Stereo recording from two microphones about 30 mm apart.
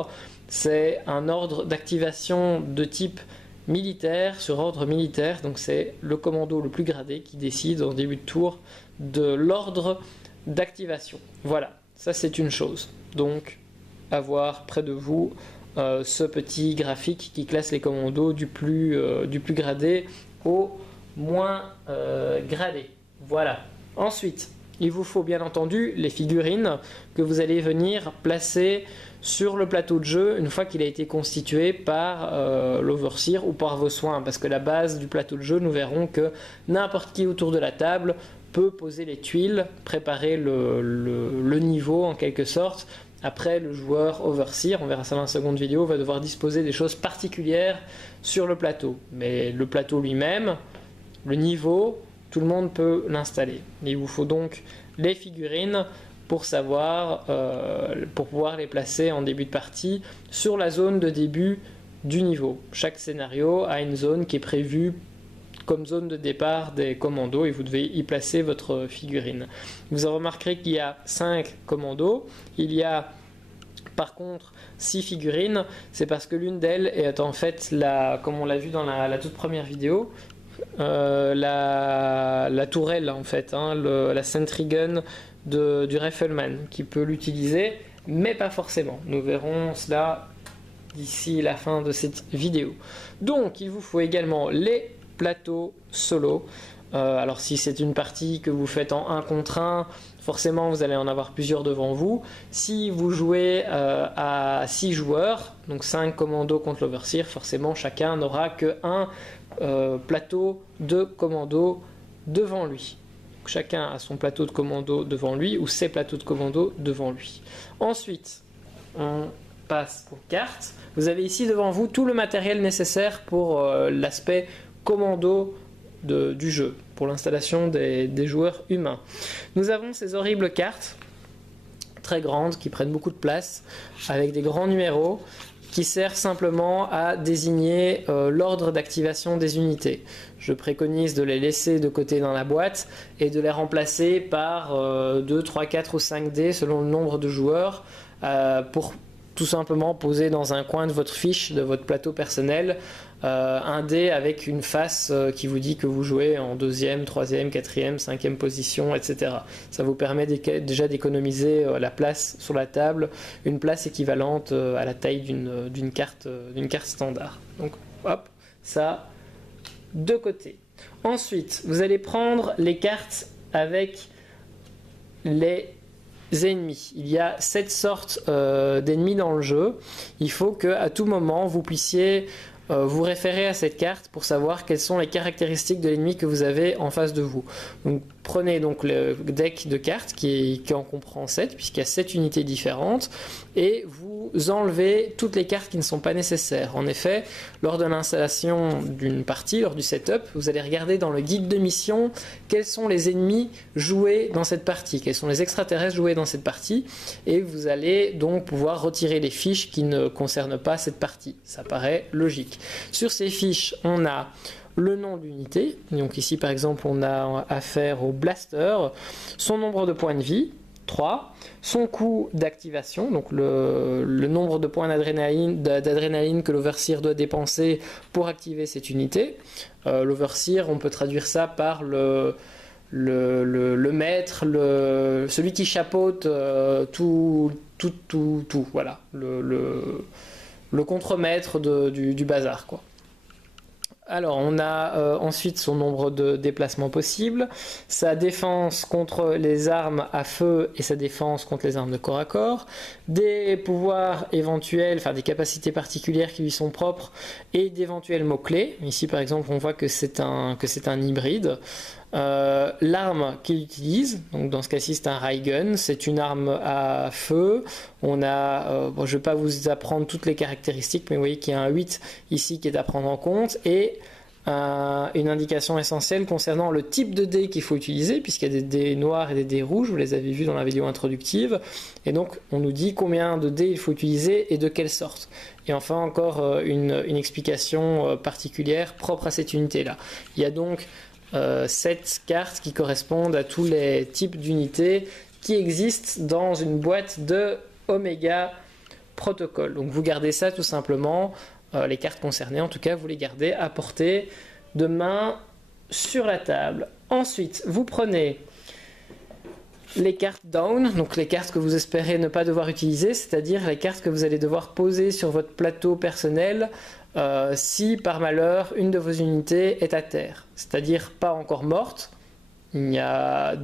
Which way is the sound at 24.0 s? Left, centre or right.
Left.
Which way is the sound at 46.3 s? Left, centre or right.
Centre.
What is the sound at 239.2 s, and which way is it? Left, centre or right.
Speech, right.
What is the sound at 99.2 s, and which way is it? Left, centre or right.
Speech, centre.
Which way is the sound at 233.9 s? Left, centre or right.
Right.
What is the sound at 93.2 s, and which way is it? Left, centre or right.
Speech, centre.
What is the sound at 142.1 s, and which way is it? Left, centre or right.
Speech, right.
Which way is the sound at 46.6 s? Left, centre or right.
Left.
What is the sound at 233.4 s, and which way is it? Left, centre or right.
Speech, right.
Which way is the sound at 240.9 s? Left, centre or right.
Centre.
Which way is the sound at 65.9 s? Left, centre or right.
Left.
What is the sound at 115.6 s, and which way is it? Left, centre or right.
Speech, centre.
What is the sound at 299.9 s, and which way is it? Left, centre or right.
Speech, centre.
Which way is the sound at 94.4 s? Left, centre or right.
Left.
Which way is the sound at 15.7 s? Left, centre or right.
Left.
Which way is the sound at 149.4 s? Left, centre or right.
Centre.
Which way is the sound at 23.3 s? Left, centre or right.
Centre.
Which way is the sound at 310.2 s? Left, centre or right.
Right.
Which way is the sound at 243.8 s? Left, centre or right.
Centre.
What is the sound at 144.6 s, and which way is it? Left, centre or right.
Speech, right.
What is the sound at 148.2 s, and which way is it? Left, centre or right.
Speech, right.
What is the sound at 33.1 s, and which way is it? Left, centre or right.
Speech, centre.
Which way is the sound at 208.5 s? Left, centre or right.
Centre.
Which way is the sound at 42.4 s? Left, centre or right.
Centre.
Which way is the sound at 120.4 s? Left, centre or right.
Centre.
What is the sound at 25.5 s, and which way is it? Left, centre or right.
Speech, centre.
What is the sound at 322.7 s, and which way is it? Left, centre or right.
Speech, centre.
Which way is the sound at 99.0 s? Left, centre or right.
Left.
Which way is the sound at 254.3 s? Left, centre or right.
Centre.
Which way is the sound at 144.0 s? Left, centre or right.
Right.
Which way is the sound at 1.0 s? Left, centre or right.
Left.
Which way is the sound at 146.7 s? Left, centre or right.
Right.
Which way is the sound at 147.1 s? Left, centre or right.
Centre.